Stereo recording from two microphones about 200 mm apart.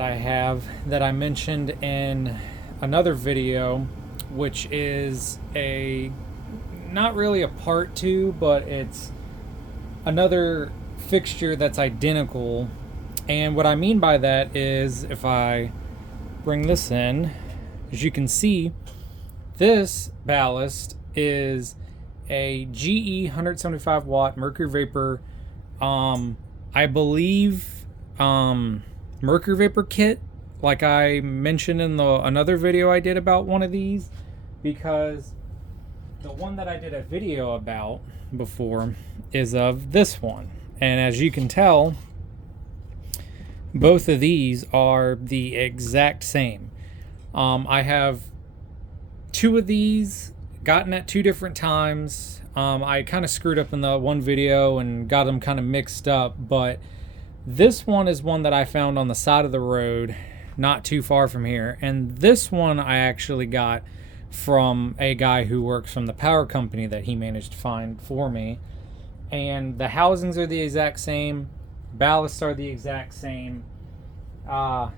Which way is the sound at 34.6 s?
15° right (ahead or behind).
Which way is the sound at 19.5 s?
25° right (ahead or behind).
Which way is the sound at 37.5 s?
35° right (ahead or behind).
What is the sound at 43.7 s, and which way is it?
Speech, 40° right (ahead or behind).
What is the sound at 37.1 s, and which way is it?
Speech, 20° right (ahead or behind).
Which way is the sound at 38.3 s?
50° right (ahead or behind).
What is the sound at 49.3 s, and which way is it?
Speech, 50° right (ahead or behind).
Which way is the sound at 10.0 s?
20° right (ahead or behind).